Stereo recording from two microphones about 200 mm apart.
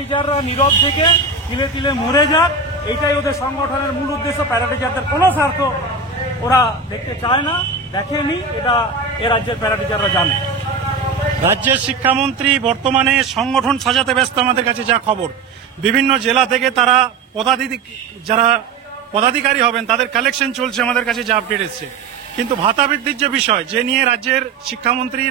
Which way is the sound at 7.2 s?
25° left (ahead or behind).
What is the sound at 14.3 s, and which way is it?
Speech, 30° right (ahead or behind).